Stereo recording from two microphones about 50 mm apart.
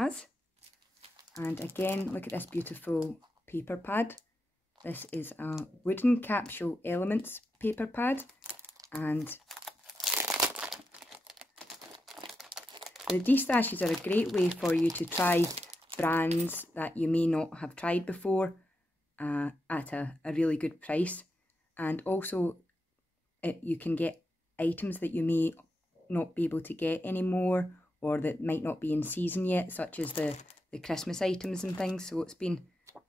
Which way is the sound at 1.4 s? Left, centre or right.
Left.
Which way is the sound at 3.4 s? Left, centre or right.
Left.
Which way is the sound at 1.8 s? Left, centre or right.
Left.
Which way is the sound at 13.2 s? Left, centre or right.
Left.